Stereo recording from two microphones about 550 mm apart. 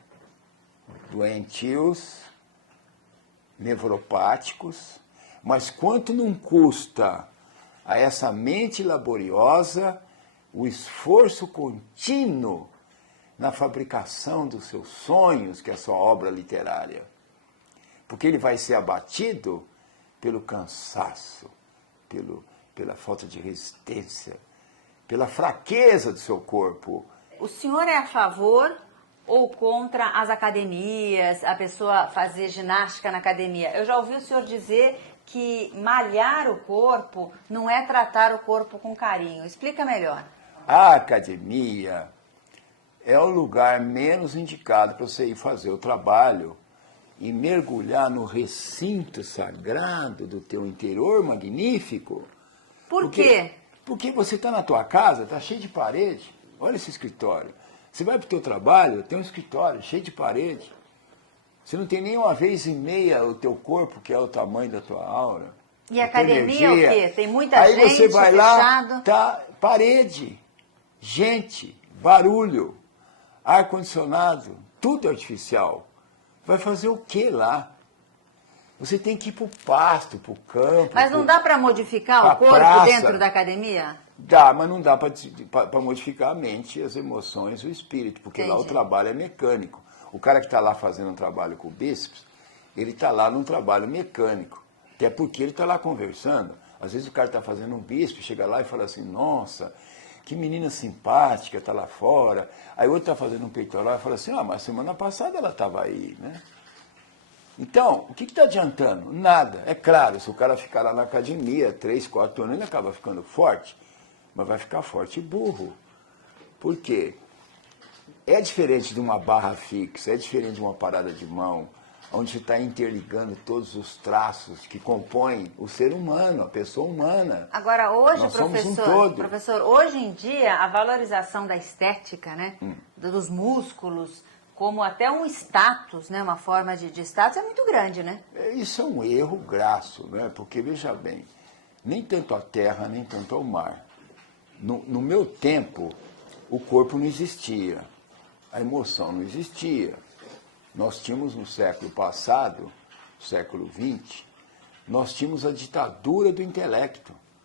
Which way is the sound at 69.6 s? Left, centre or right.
Left.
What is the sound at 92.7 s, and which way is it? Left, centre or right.
Speech, left.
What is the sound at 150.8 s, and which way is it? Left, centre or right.
Speech, left.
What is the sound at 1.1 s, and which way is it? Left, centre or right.
Speech, left.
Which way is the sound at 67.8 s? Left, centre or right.
Left.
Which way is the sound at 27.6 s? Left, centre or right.
Right.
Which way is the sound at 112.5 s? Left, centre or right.
Left.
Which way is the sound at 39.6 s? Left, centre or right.
Right.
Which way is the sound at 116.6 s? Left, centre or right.
Left.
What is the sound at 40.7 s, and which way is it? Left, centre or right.
A man's voice, left.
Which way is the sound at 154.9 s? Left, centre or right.
Left.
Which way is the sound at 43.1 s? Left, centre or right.
Left.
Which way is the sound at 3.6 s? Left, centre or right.
Left.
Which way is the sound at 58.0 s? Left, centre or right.
Left.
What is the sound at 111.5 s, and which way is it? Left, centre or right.
Speech, left.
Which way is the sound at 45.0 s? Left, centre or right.
Left.